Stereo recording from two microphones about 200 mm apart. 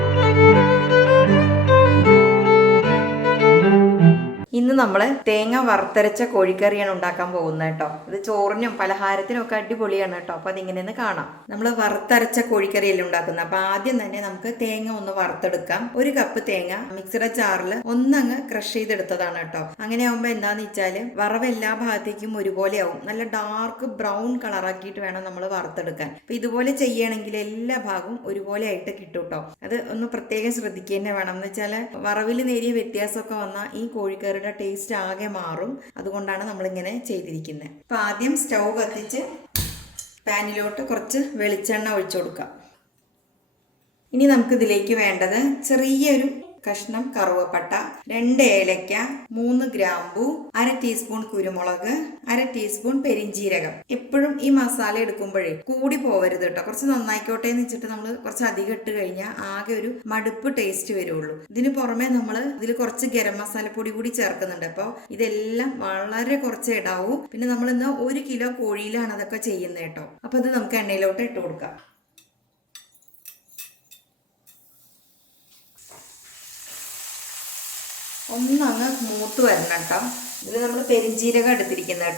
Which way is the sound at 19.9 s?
35° left (ahead or behind).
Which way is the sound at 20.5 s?
35° left (ahead or behind).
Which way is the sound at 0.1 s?
Centre (ahead or behind).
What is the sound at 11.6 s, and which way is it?
Speech, 45° left (ahead or behind).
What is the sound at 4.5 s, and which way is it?
Speech, centre (ahead or behind).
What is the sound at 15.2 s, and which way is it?
Speech, 35° left (ahead or behind).